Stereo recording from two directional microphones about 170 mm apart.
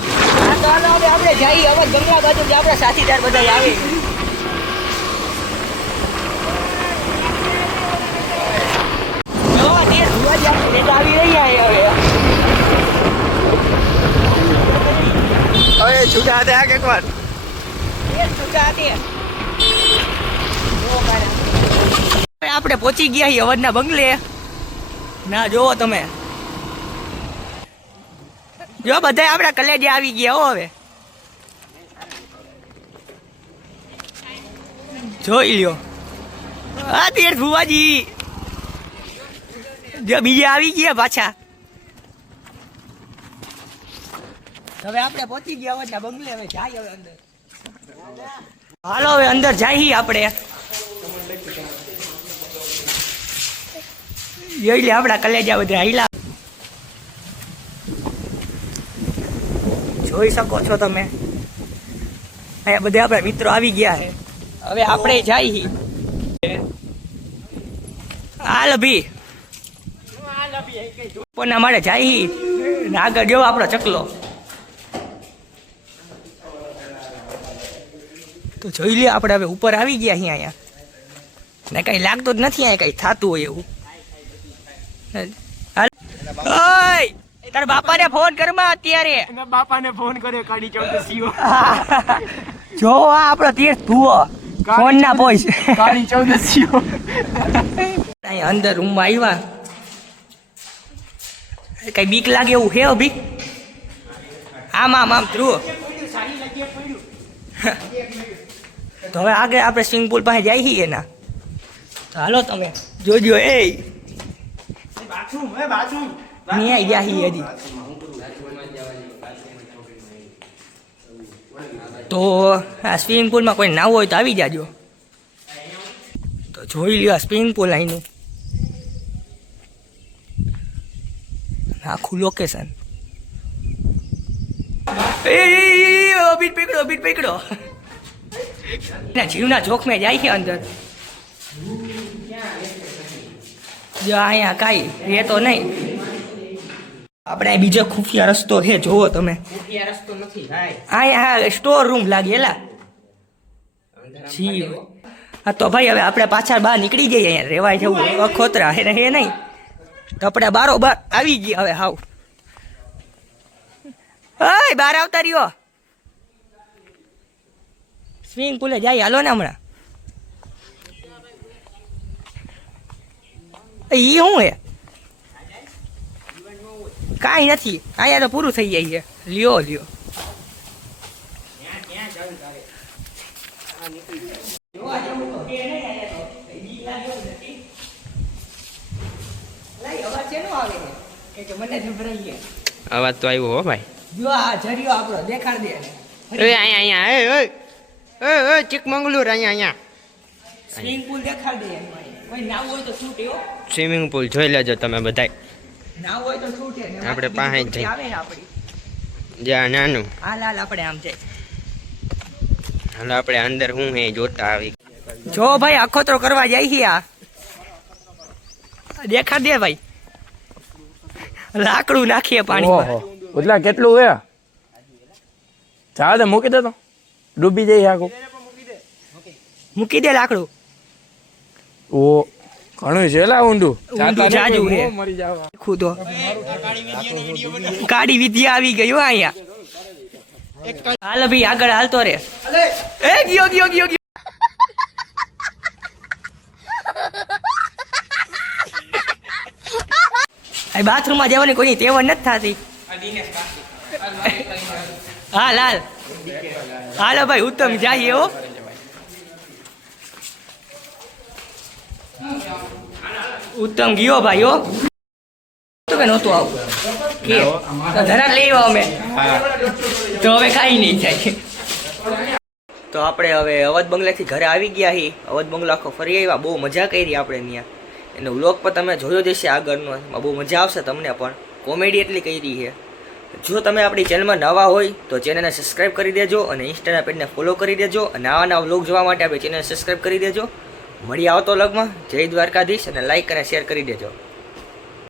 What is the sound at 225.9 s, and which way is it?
Speech, 15° left (ahead or behind).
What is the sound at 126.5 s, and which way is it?
Speech, centre (ahead or behind).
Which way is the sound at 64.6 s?
Centre (ahead or behind).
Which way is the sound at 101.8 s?
5° right (ahead or behind).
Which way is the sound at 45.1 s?
20° right (ahead or behind).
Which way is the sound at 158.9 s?
15° right (ahead or behind).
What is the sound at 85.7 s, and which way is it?
Snake, 5° right (ahead or behind).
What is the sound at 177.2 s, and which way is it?
Speech, 15° right (ahead or behind).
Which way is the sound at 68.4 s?
Centre (ahead or behind).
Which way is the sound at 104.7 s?
Centre (ahead or behind).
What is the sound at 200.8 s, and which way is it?
A man's voice, 90° right.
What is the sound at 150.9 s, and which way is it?
Speech, 15° right (ahead or behind).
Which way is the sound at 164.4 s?
5° right (ahead or behind).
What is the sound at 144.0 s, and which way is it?
Speech, 10° right (ahead or behind).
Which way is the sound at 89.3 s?
20° left (ahead or behind).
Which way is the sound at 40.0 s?
5° right (ahead or behind).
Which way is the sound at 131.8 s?
15° right (ahead or behind).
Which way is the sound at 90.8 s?
15° left (ahead or behind).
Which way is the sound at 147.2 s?
20° right (ahead or behind).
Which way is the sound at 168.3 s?
25° right (ahead or behind).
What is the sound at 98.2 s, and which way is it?
Speech, 20° right (ahead or behind).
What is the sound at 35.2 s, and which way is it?
Speech, centre (ahead or behind).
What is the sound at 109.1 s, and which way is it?
Speech, 10° right (ahead or behind).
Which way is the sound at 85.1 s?
5° right (ahead or behind).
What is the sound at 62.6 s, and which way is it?
Speech, 15° right (ahead or behind).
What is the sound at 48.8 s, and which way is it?
Speech, 20° right (ahead or behind).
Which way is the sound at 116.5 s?
20° right (ahead or behind).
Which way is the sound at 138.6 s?
5° right (ahead or behind).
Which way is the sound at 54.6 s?
10° right (ahead or behind).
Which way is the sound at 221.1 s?
Centre (ahead or behind).